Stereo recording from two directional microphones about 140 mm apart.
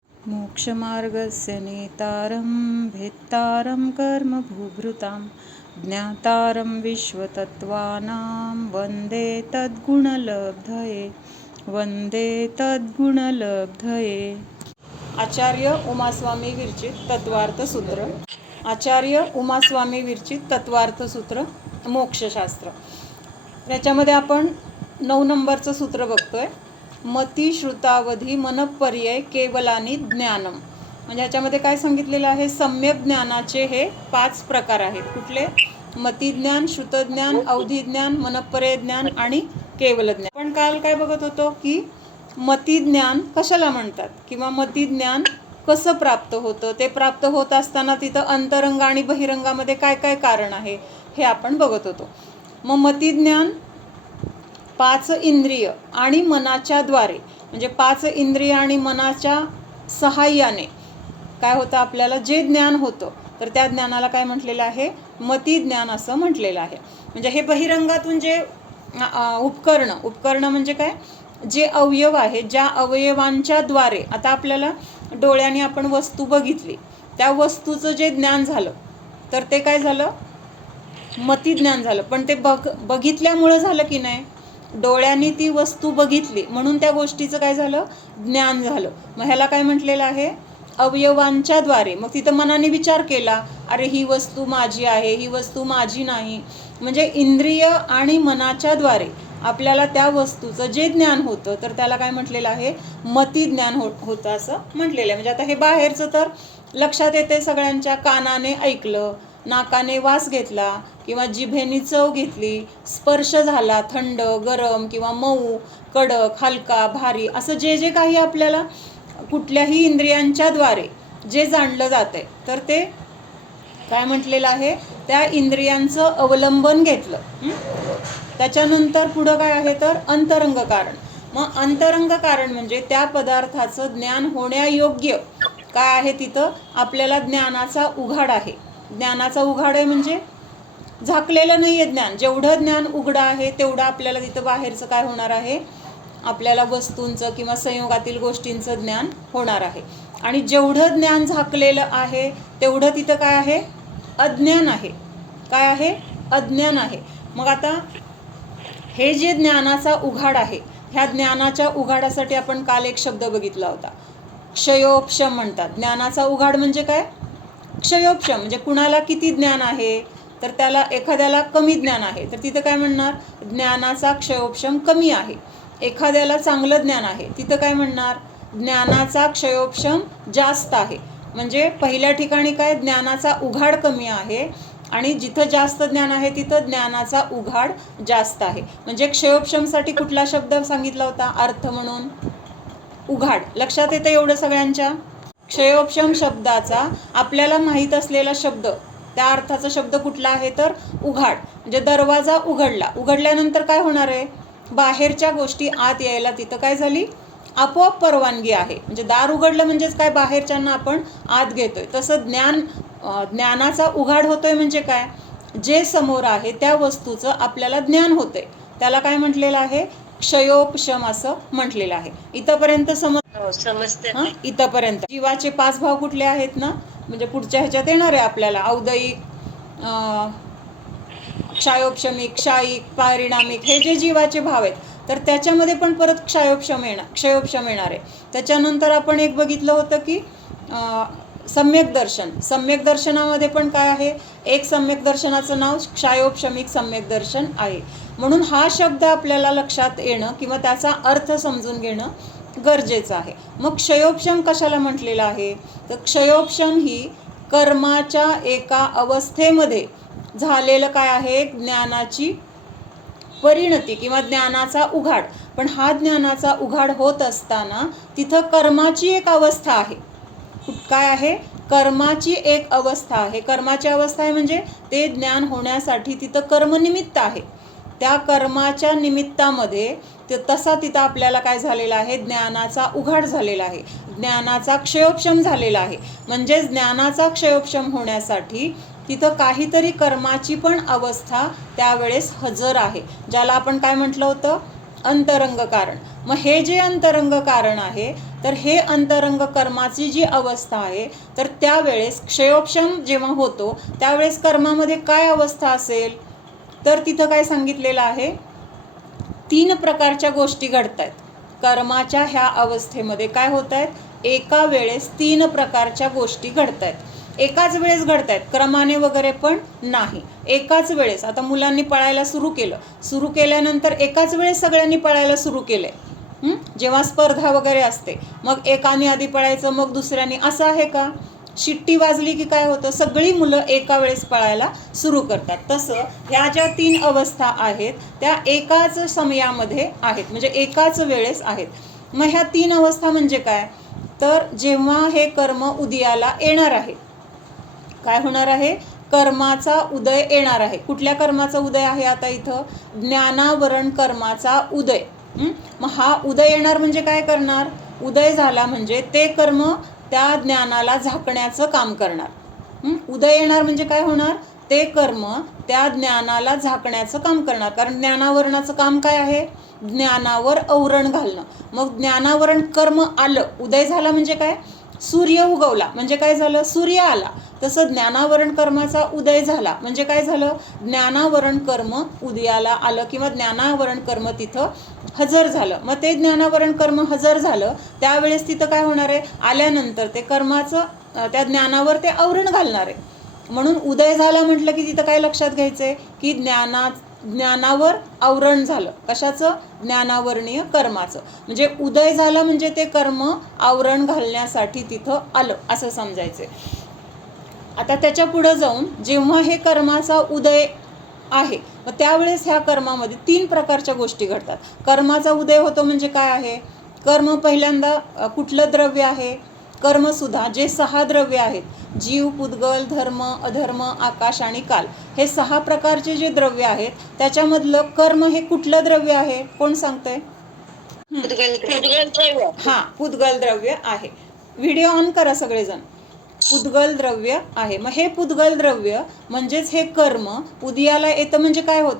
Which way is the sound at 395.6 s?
35° left (ahead or behind).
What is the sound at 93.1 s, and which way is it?
A woman's voice, 40° left (ahead or behind).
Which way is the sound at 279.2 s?
35° left (ahead or behind).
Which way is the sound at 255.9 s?
35° left (ahead or behind).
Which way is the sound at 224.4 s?
40° left (ahead or behind).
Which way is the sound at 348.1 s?
35° left (ahead or behind).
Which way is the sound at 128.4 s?
35° left (ahead or behind).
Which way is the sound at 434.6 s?
35° left (ahead or behind).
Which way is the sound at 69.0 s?
40° left (ahead or behind).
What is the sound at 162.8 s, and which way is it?
A woman's voice, 35° left (ahead or behind).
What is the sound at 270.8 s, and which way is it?
A woman's voice, 35° left (ahead or behind).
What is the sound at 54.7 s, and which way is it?
A man's voice, 35° left (ahead or behind).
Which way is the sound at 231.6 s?
35° left (ahead or behind).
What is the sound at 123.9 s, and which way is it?
A woman's voice, 40° left (ahead or behind).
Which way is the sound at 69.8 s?
40° left (ahead or behind).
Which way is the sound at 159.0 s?
40° left (ahead or behind).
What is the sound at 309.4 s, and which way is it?
A woman's voice, 35° left (ahead or behind).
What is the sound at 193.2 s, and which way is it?
A woman's voice, 35° left (ahead or behind).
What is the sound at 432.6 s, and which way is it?
A woman's voice, 40° left (ahead or behind).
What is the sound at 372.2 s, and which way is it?
A woman's voice, 35° left (ahead or behind).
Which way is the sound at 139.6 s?
35° left (ahead or behind).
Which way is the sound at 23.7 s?
30° left (ahead or behind).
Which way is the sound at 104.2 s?
55° left (ahead or behind).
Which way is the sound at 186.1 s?
40° left (ahead or behind).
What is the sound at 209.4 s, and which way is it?
A woman's voice, 40° left (ahead or behind).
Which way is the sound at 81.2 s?
40° left (ahead or behind).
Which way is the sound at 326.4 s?
35° left (ahead or behind).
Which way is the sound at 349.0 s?
35° left (ahead or behind).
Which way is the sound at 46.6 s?
35° left (ahead or behind).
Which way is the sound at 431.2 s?
65° right (ahead or behind).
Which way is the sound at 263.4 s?
40° left (ahead or behind).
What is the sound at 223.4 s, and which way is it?
A woman's voice, 65° right (ahead or behind).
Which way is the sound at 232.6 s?
40° left (ahead or behind).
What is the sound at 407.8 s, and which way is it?
A woman's voice, 35° left (ahead or behind).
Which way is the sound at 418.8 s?
30° left (ahead or behind).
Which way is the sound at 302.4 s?
40° left (ahead or behind).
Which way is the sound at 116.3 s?
40° left (ahead or behind).